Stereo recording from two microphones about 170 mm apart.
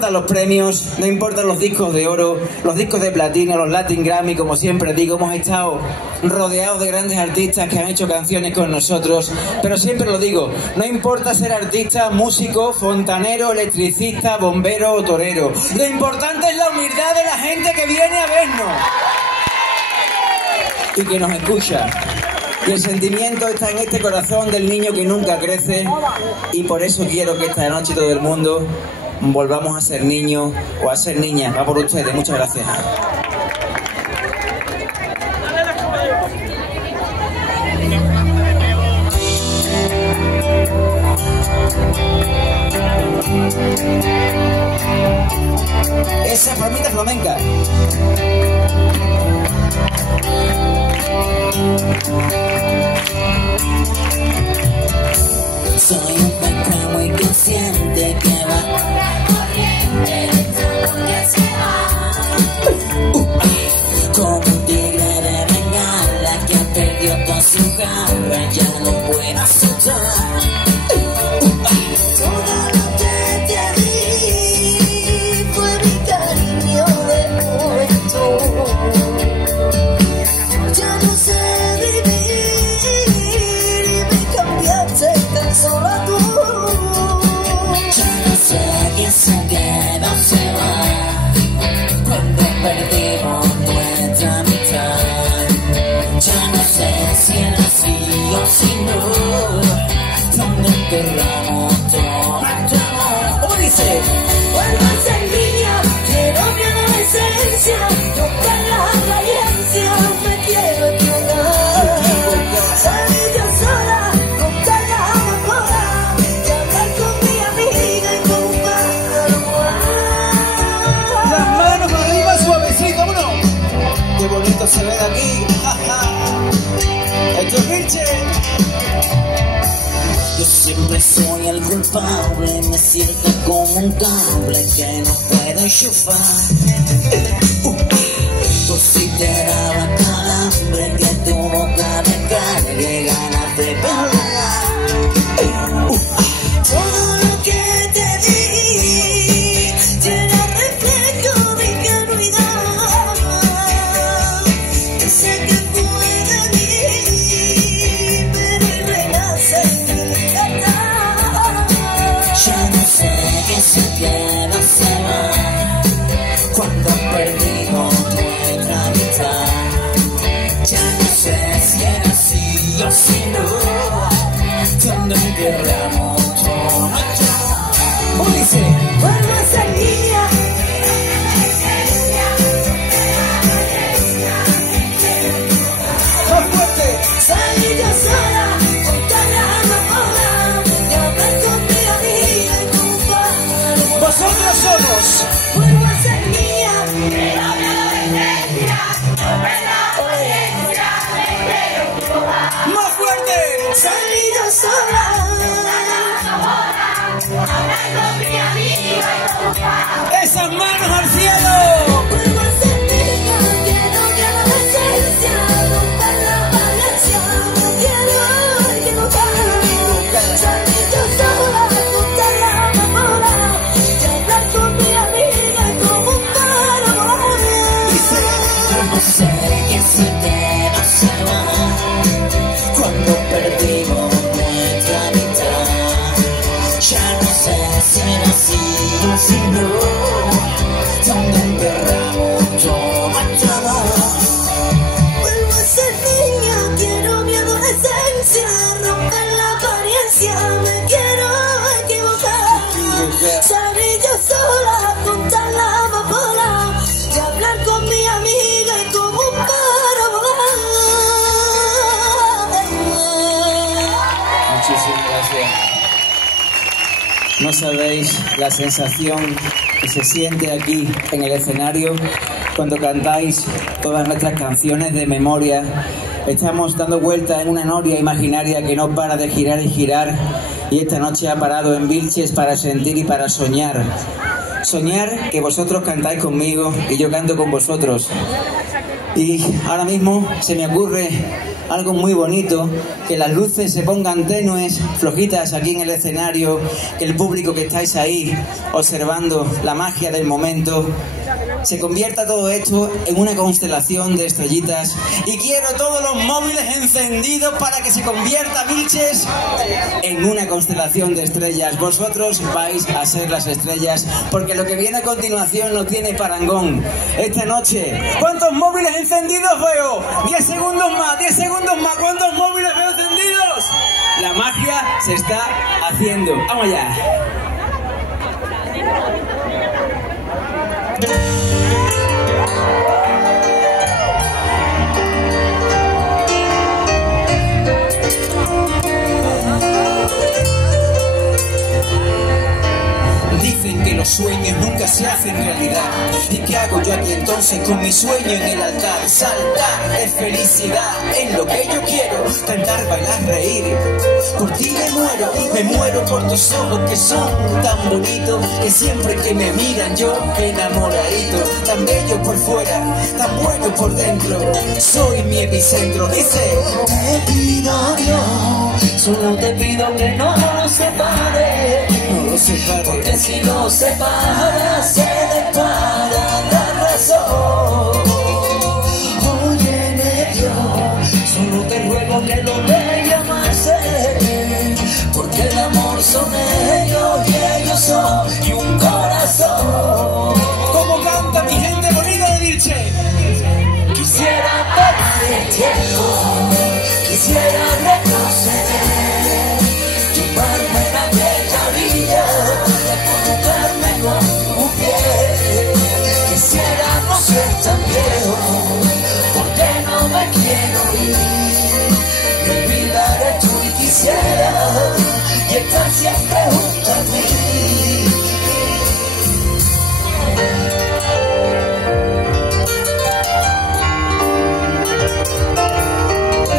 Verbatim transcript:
Los premios, no importan los discos de oro, los discos de platino, los Latin Grammy, como siempre digo, hemos estado rodeados de grandes artistas que han hecho canciones con nosotros, pero siempre lo digo, no importa ser artista, músico, fontanero, electricista, bombero o torero, lo importante es la humildad de la gente que viene a vernos y que nos escucha. Y el sentimiento está en este corazón del niño que nunca crece, y por eso quiero que esta noche todo el mundo volvamos a ser niños o a ser niñas. Va por ustedes, muchas gracias. Esa palmita flamenca. Soy un pescado muy consciente que va la corriente de todo lo que se va. Uh, como un tigre de bengala que perdió con su garra, ya no puede soltar. Todo lo que te di fue mi cariño de juventud. Ya no sé vivir y me cambiaste tan solo tú. Ya no sé quién se queda o se va cuando perdimos nuestra amistad. Ya no sé si era así o si no, donde enterramos todo nuestro amor. ¿Cómo dice? Vuelvo a ser niña, quiero mi adolescencia, tocar la apariencia, me quiero equivocar. Salir yo sola, contar la amapola y hablar con mi amiga y con un pájaro. Las manos arriba suavecito, vámonos. Qué bonito se ve de aquí. Esto es Virche. Yo siempre soy el culpable, me siento como un cable que no puedo enchufar. Uh, tú si te daba calambre, que tu boca me cargue ganas de pelear. Uh, todo lo que te di tiene reflejo de ingenuidad. Sé que fue de mí, pero renace en mi libertad. Ya no sé qué se queda o se va cuando perdimos nuestra amistad. Ya no sé si era así o si no, donde enterramos todo nuestro amor. ¿Cómo dice? Vuelvo a ser niña. ¡Más fuerte! Salí yo sola, contar la amapola y hablar con mi amiga y con un pájaro. Vosotros solos. Vuelvo a ser niña, pero mi adolescencia, no me la obediencia, me quiero equivocar. ¡Más fuerte! Salí yo sola, contar la amapola, hablar con mi amiga y con un pájaro. ¡Esas manos al cielo! Salir yo sola, apuntar la amapola y hablar con mi amiga y como un pájaro volar. Muchísimas gracias. No sabéis la sensación que se siente aquí en el escenario cuando cantáis todas nuestras canciones de memoria. Estamos dando vueltas en una noria imaginaria que no para de girar y girar, y esta noche ha parado en Vilches para sentir y para soñar. Soñar que vosotros cantáis conmigo y yo canto con vosotros. Y ahora mismo se me ocurre algo muy bonito, que las luces se pongan tenues, flojitas aquí en el escenario, que el público que estáis ahí observando la magia del momento, se convierta todo esto en una constelación de estrellitas, y quiero todos los móviles encendidos para que se convierta Vilches en una constelación de estrellas. Vosotros vais a ser las estrellas, porque lo que viene a continuación no tiene parangón. Esta noche, ¿cuántos móviles encendidos veo? diez segundos más, diez segundos más, ¿cuántos móviles veo encendidos? La magia se está haciendo. ¡Vamos allá! Dicen que los sueños nunca se hacen realidad. ¿Y qué hago yo aquí entonces con mi sueño en el altar? Saltar de felicidad en lo que yo quiero. Cantar, bailar, reír. Por ti me muero, me muero por tus ojos que son tan bonitos, que siempre que me miran yo enamoradito. Tan bello por fuera, tan bueno por dentro. Soy mi epicentro, dice. Te pido Dios, solo te pido que no nos separe. No lo separe, porque si lo separa se depara la razón. Óyeme Dios, solo te ruego que lo de llamarse, porque el amor son ellos y ellos son y un corazón. ¿Cómo canta mi gente bonita de Vilches? Quisiera parar el tiempo, quisiera retroceder, chuparme la aquella orilla, colocarme con tu piel. Quisiera no ser tan viejo, porque no me quiero ir. Me olvidaré tú y quisiera y estar siempre junto a mí.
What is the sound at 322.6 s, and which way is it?
A man's voice, 90° left.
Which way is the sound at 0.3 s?
30° left (ahead or behind).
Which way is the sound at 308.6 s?
50° left (ahead or behind).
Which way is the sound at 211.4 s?
10° left (ahead or behind).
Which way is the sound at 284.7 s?
35° left (ahead or behind).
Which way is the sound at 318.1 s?
15° left (ahead or behind).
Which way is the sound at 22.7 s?
20° left (ahead or behind).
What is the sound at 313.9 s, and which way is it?
A man's voice, 20° left (ahead or behind).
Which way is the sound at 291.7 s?
25° left (ahead or behind).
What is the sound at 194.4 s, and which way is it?
Music, 30° left (ahead or behind).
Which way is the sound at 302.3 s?
50° left (ahead or behind).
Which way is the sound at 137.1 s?
40° left (ahead or behind).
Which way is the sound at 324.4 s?
25° left (ahead or behind).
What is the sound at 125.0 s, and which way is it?
Music, 20° left (ahead or behind).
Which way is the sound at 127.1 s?
20° left (ahead or behind).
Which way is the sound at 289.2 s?
25° left (ahead or behind).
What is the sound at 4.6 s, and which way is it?
A man's voice, 30° left (ahead or behind).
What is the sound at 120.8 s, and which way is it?
Music, 15° left (ahead or behind).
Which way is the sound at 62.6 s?
25° left (ahead or behind).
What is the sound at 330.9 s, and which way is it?
Music, 20° left (ahead or behind).